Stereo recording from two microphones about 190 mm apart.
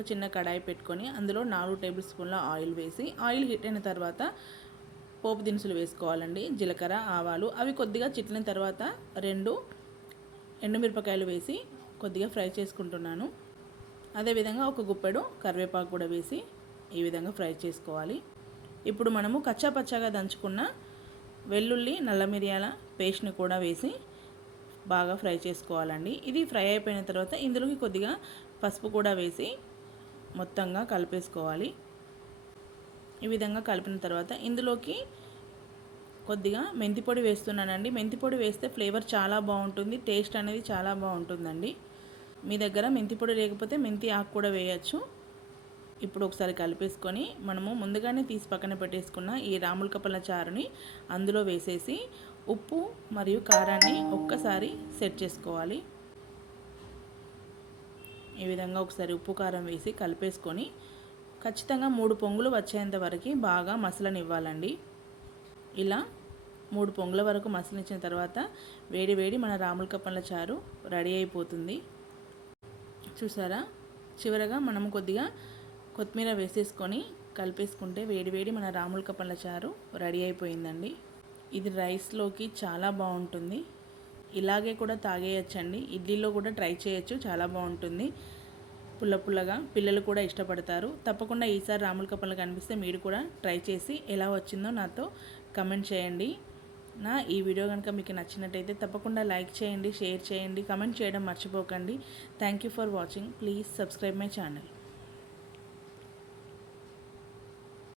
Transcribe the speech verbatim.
చిన్న కడాయి పెట్టుకొని అందులో నాలుగు టేబుల్ స్పూన్ల ఆయిల్ వేసి ఆయిల్ హీట్ అయిన తర్వాత పోపు దినుసులు వేసుకోవాలండి. జీలకర్ర, ఆవాలు అవి కొద్దిగా చిట్లిన తర్వాత రెండు ఎండుమిరపకాయలు వేసి కొద్దిగా ఫ్రై చేసుకుంటున్నాను. అదేవిధంగా ఒక గుప్పెడు కరివేపాకు కూడా వేసి ఈ విధంగా ఫ్రై చేసుకోవాలి. ఇప్పుడు మనము కచ్చా పచ్చాగా దంచుకున్న వెల్లుల్లి నల్ల మిరియాల పేస్ట్ని కూడా వేసి బాగా ఫ్రై చేసుకోవాలండి. ఇది ఫ్రై అయిపోయిన తర్వాత ఇందులోకి కొద్దిగా పసుపు కూడా వేసి మొత్తంగా కలిపేసుకోవాలి. ఈ విధంగా కలిపిన తర్వాత ఇందులోకి కొద్దిగా మెంతి పొడి వేస్తున్నానండి. మెంతి పొడి వేస్తే ఫ్లేవర్ చాలా బాగుంటుంది, టేస్ట్ అనేది చాలా బాగుంటుందండి. మీ దగ్గర మెంతి పొడి లేకపోతే మెంతి ఆకు కూడా వేయచ్చు. ఇప్పుడు ఒకసారి కలిపేసుకొని మనము ముందుగానే తీసి పక్కన పెట్టేసుకున్న ఈ రాములకపల్ల చారుని అందులో వేసేసి ఉప్పు మరియు కారాన్ని ఒక్కసారి సెట్ చేసుకోవాలి. ఈ విధంగా ఒకసారి ఉప్పు కారం వేసి కలిపేసుకొని ఖచ్చితంగా మూడు పొంగులు వచ్చేంత వరకు బాగా మసలనివ్వాలండి. ఇలా మూడు పొంగుల వరకు మసలించిన తర్వాత వేడి వేడి మన రాములకపల్ల చారు రెడీ అయిపోతుంది. చూసారా, చివరగా మనము కొద్దిగా కొత్తిమీర వేసేసుకొని కలిపేసుకుంటే వేడివేడి మన రాములకపల్ల చారు రెడీ అయిపోయిందండి. ఇది రైస్లోకి చాలా బాగుంటుంది. ఇలాగే కూడా తాగేయచ్చండి. ఇడ్లీలో కూడా ట్రై చేయొచ్చు, చాలా బాగుంటుంది. పుల్ల పుల్లగా పిల్లలు కూడా ఇష్టపడతారు. తప్పకుండా ఈసారి రాములకపల్ల కనిపిస్తే మీరు కూడా ట్రై చేసి ఎలా వచ్చిందో నాతో కమెంట్ చేయండి. నా ఈ వీడియో కనుక మీకు నచ్చినట్టయితే తప్పకుండా లైక్ చేయండి, షేర్ చేయండి, కమెంట్ చేయడం మర్చిపోకండి. Thank you for watching. Please subscribe my channel.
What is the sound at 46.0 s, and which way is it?
A woman's voice, 30° right (ahead or behind).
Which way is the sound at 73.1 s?
25° right (ahead or behind).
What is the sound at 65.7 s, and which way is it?
A woman's voice, 30° right (ahead or behind).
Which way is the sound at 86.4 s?
30° right (ahead or behind).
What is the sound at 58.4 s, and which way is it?
Speech, 30° right (ahead or behind).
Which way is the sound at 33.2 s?
30° right (ahead or behind).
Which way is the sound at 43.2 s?
30° right (ahead or behind).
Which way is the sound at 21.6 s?
30° right (ahead or behind).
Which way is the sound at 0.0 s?
25° right (ahead or behind).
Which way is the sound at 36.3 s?
30° right (ahead or behind).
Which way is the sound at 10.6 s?
25° right (ahead or behind).